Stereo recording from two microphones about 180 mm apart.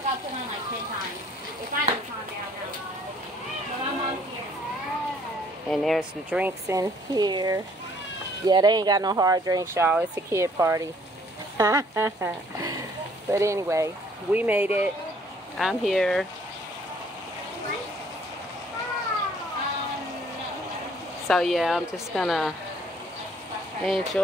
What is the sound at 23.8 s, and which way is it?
A woman's voice, centre (ahead or behind).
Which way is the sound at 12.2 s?
20° right (ahead or behind).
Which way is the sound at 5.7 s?
Centre (ahead or behind).